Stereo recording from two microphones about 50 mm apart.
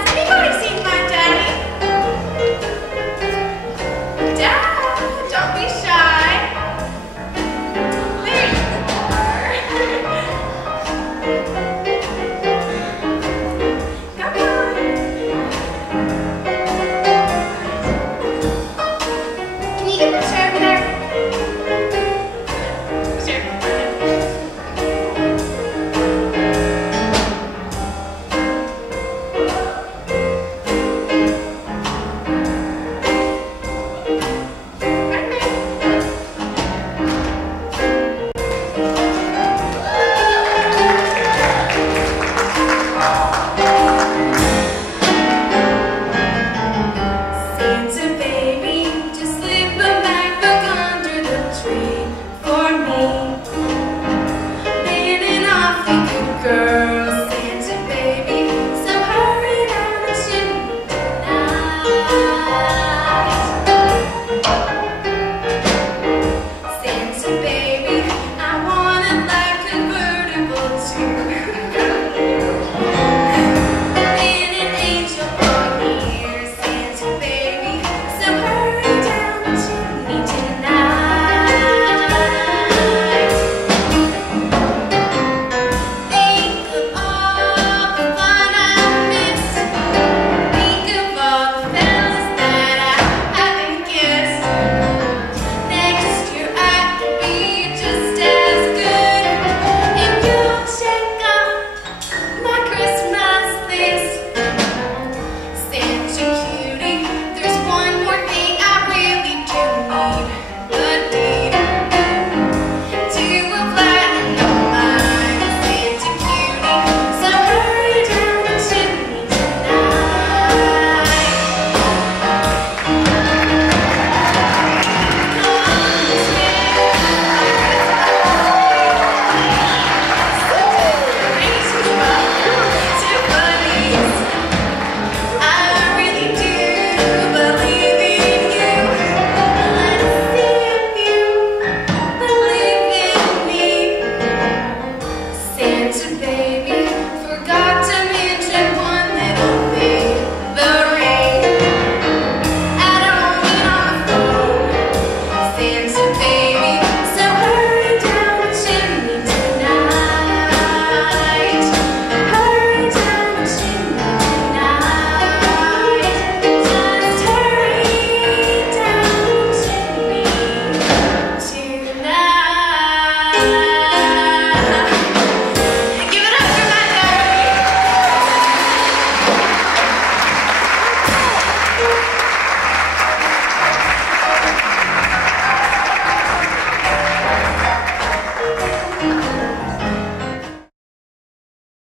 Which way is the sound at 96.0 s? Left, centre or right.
Centre.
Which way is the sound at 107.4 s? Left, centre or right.
Centre.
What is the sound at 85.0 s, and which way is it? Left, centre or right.
Music, centre.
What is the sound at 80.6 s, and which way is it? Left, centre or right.
Music, centre.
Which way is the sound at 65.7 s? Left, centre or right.
Centre.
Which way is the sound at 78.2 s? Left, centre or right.
Centre.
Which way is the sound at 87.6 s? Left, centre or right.
Centre.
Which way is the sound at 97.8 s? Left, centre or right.
Centre.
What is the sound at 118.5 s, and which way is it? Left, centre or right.
Music, centre.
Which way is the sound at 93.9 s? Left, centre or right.
Centre.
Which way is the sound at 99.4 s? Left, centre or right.
Centre.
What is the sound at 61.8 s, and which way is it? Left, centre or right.
Music, centre.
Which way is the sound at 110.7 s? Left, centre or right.
Centre.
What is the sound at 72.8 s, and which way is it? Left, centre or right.
Music, centre.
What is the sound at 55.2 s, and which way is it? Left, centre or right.
Music, centre.